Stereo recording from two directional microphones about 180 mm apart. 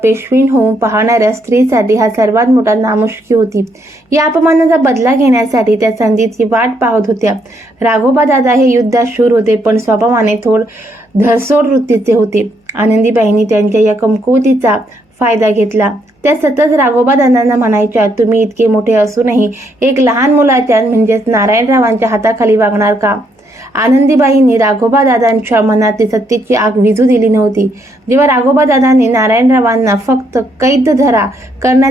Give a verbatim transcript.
पेशवीण होऊन पाहणाऱ्या स्त्रीसाठी हा सर्वात मोठा नामुष्की होती. या अपमानाचा बदला घेण्यासाठी त्या संधीची वाट पाहत होत्या. राघोबा दादा हे युद्धात शूर होते, पण स्वभावाने थोड धरसोड वृत्तीचे होते. आनंदीबाईंनी त्यांच्या या कमकुवतीचा फायदा घेतला. त्या सतत राघोबा दादांना म्हणायच्या, तुम्ही इतके मोठे असूनही एक लहान मुलाच्या म्हणजेच नारायणरावांच्या हाताखाली वागणार का? आनंदीबाईंनी राघोबा दादांच्या मनात सत्तेची आग विझू दिली नव्हती. जेव्हा राघोबा दादांनी नारायणरावांना फक्त कैद धरा करण्यात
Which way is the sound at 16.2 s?
15° right (ahead or behind).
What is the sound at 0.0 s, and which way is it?
Speech, 15° right (ahead or behind).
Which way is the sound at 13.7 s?
15° right (ahead or behind).